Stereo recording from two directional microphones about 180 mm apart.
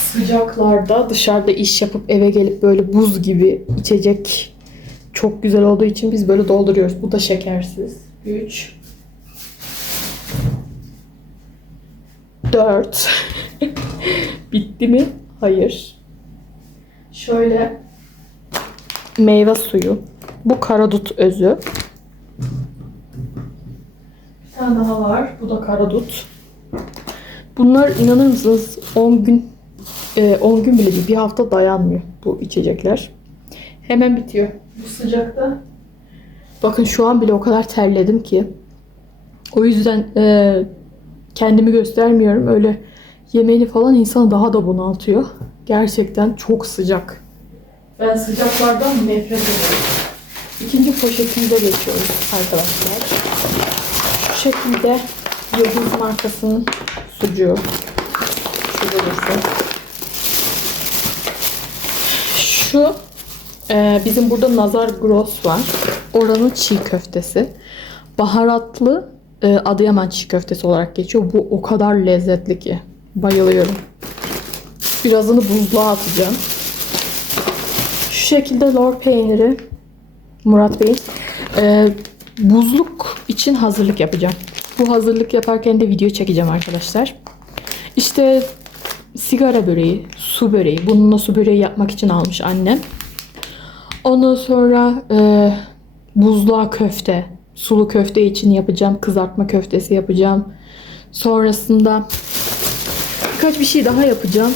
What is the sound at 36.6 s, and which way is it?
Speech, 20° left (ahead or behind).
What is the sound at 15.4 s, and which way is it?
Speech, 30° left (ahead or behind).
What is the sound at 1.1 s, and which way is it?
Speech, 30° left (ahead or behind).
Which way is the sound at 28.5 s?
20° left (ahead or behind).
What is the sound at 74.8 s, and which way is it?
Speech, 25° left (ahead or behind).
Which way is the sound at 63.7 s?
30° left (ahead or behind).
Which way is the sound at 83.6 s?
35° left (ahead or behind).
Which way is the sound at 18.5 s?
10° left (ahead or behind).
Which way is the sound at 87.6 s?
30° left (ahead or behind).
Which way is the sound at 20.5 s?
5° left (ahead or behind).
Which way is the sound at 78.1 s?
25° left (ahead or behind).